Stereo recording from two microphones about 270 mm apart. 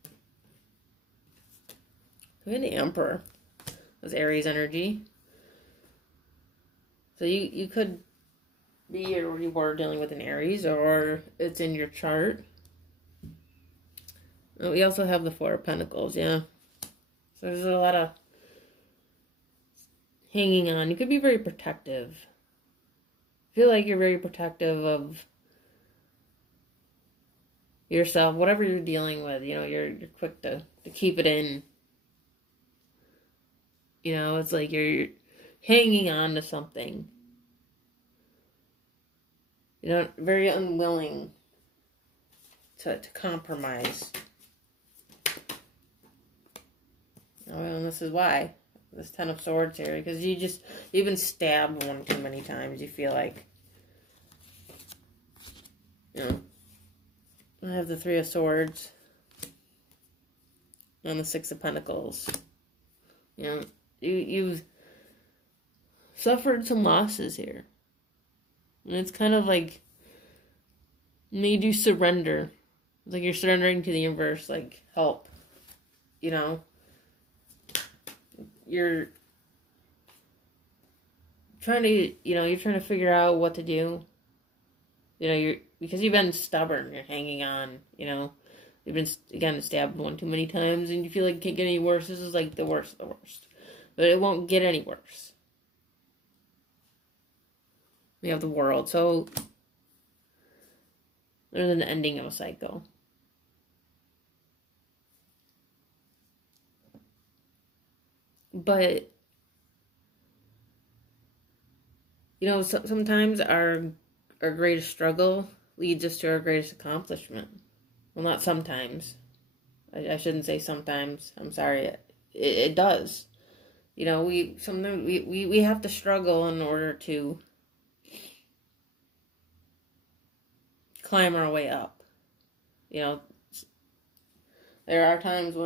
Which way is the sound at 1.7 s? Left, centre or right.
Left.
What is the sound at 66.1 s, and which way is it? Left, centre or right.
Speech, left.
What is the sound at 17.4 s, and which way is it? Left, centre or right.
Speech, left.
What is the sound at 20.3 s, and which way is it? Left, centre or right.
Speech, left.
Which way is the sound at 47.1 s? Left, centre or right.
Left.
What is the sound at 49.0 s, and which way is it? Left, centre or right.
Speech, left.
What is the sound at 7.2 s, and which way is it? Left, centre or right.
Speech, left.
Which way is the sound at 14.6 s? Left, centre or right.
Left.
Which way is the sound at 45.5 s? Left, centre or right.
Left.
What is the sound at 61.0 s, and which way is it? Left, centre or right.
Speech, left.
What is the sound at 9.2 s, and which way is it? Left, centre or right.
Speech, left.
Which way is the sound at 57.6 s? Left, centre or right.
Left.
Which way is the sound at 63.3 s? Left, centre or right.
Left.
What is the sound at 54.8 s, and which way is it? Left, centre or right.
Shuffling cards, centre.